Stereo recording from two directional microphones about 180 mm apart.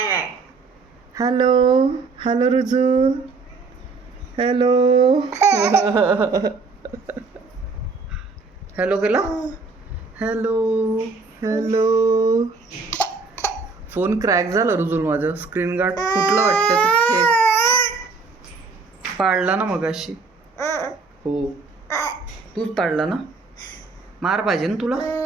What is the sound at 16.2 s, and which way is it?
Speech, 15° right (ahead or behind).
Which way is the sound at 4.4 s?
25° right (ahead or behind).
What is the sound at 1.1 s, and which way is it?
Speech, 20° right (ahead or behind).